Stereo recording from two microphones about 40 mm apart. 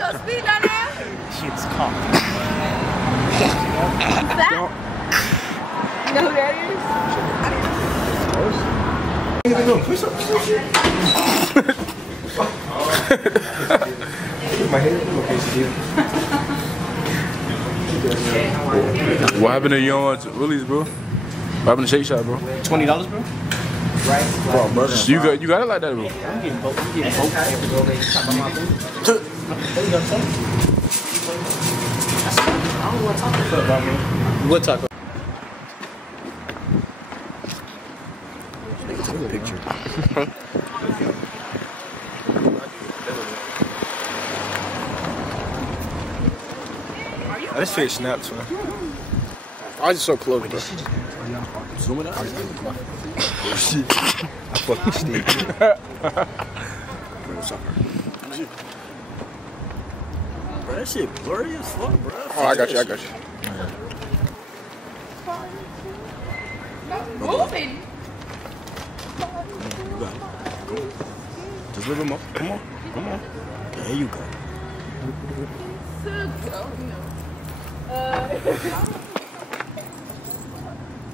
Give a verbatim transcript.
Speed down there? Shit's caught. What's that? You know who that is? You're doing push-ups or some shit? My head What happened to your Willie's, bro? What happened to Shake Shack, bro? Twenty dollars, bro. Right. Bro, brother. You got you got it like that, bro. I'm getting both. I'm getting both. I don't want to talk about me. What taco? Take a picture. I just finished snaps, man. I just so close, bro. Zoom it out. Oh shit. I fucking Steve. Bro, that shit blurry as fuck, bro. Oh, I got you, I got you. Moving. Just a little more. Come on. Come on. There you go. So go. Uh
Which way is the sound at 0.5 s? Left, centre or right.
Right.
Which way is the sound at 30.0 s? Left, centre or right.
Centre.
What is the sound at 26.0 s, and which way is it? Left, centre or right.
Speech, centre.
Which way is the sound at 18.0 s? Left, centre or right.
Centre.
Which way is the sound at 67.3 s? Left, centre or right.
Centre.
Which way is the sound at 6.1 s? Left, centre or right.
Left.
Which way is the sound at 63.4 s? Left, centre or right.
Left.